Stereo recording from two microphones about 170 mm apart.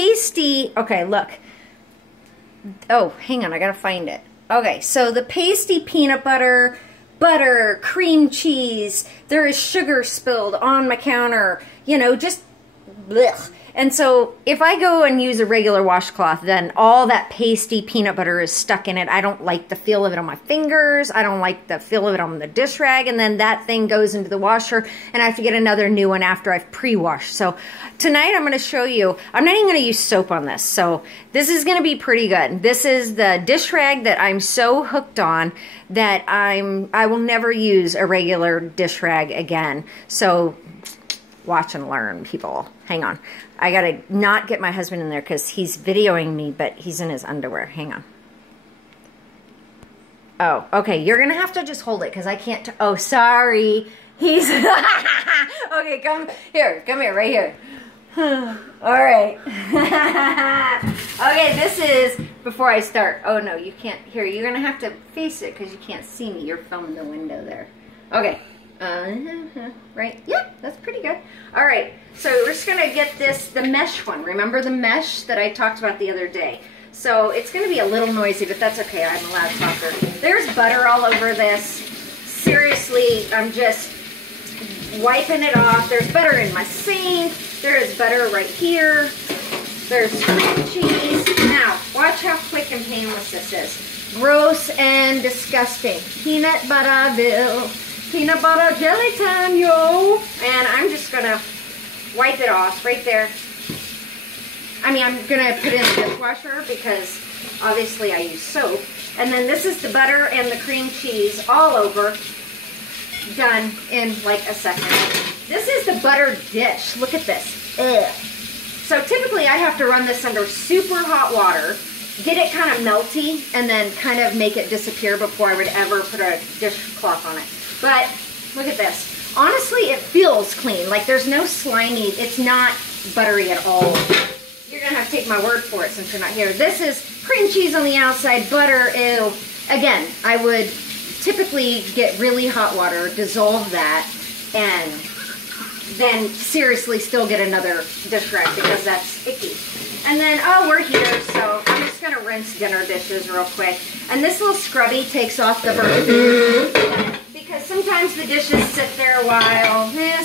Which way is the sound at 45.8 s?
10° right (ahead or behind).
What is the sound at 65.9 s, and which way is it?
Speech, 15° right (ahead or behind).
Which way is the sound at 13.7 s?
15° right (ahead or behind).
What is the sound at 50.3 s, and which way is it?
Speech, 5° right (ahead or behind).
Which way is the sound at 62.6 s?
10° right (ahead or behind).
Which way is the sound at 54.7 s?
5° left (ahead or behind).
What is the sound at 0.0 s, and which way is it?
A woman's voice, 10° right (ahead or behind).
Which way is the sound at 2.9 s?
Centre (ahead or behind).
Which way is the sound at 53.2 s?
20° left (ahead or behind).